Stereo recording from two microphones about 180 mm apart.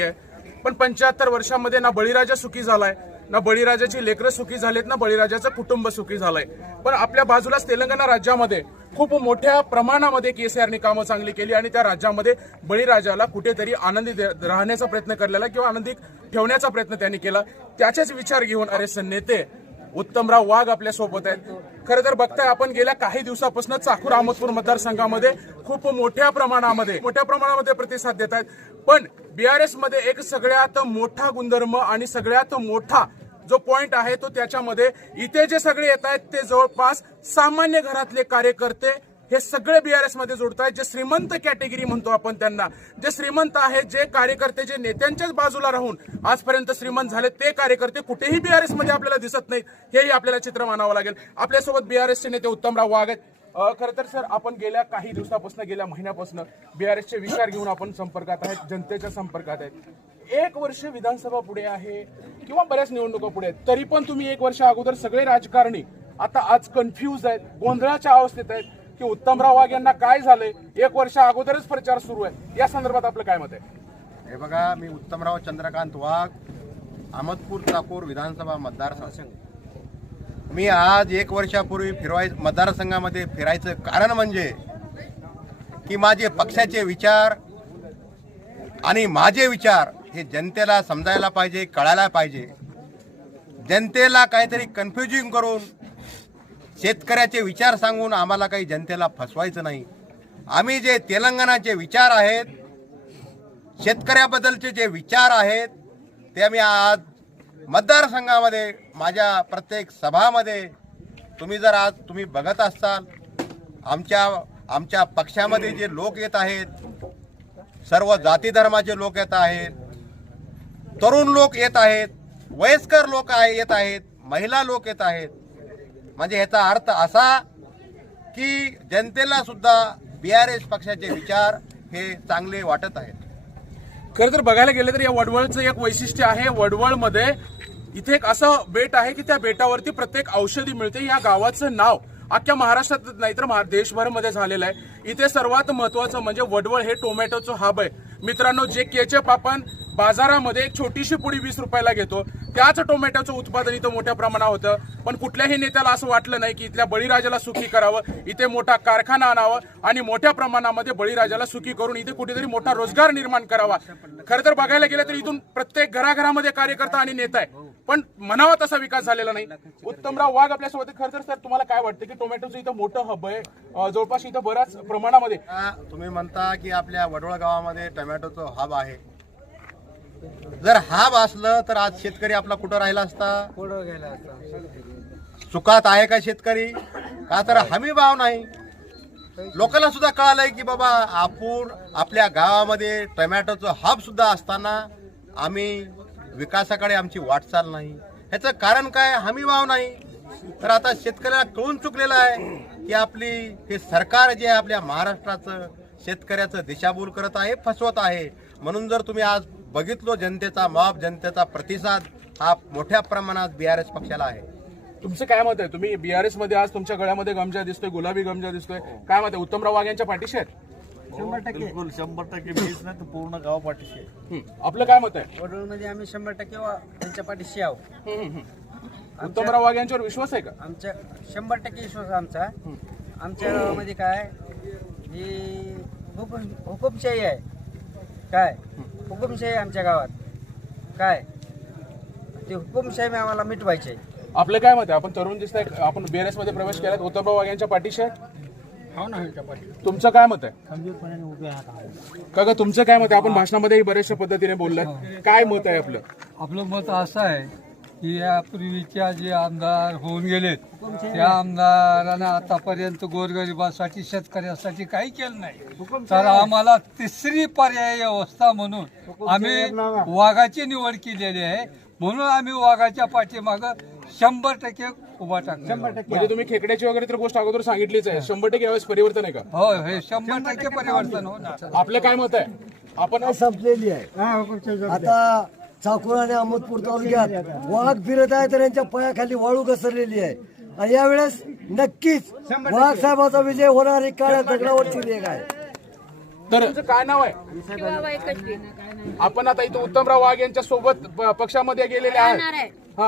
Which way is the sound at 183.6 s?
25° left (ahead or behind).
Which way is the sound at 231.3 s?
5° left (ahead or behind).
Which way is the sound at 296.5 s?
35° left (ahead or behind).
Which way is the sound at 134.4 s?
15° left (ahead or behind).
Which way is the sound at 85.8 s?
Centre (ahead or behind).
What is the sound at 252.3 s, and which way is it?
A man's voice, 30° left (ahead or behind).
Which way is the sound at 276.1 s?
40° left (ahead or behind).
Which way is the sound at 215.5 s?
10° left (ahead or behind).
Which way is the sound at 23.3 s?
20° left (ahead or behind).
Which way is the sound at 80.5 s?
Centre (ahead or behind).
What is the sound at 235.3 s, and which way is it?
Speech, 5° left (ahead or behind).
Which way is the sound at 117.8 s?
Centre (ahead or behind).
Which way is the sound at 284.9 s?
Centre (ahead or behind).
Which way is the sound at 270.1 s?
Centre (ahead or behind).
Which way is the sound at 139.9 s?
15° left (ahead or behind).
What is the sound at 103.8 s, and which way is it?
A man's voice, 5° left (ahead or behind).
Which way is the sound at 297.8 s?
5° left (ahead or behind).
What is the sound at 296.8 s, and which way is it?
Speech, 20° left (ahead or behind).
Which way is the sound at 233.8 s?
5° left (ahead or behind).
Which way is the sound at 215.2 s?
25° left (ahead or behind).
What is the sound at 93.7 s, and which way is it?
A man's voice, centre (ahead or behind).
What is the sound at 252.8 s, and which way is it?
Speech, 45° left (ahead or behind).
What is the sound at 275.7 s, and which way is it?
A man's voice, 25° left (ahead or behind).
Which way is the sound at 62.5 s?
30° left (ahead or behind).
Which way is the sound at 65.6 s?
15° left (ahead or behind).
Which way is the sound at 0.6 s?
10° left (ahead or behind).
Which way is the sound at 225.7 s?
5° left (ahead or behind).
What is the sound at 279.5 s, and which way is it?
Speech, 5° right (ahead or behind).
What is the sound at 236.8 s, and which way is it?
Speech, 5° left (ahead or behind).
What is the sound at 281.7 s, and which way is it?
Speech, 35° left (ahead or behind).